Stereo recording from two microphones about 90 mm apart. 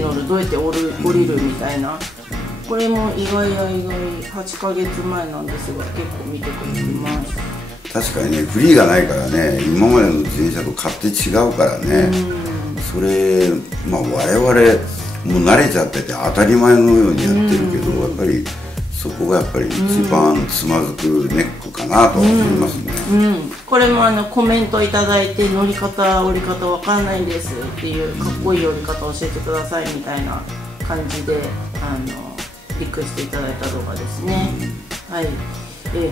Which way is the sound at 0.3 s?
45° right (ahead or behind).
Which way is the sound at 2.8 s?
Centre (ahead or behind).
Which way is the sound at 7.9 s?
5° left (ahead or behind).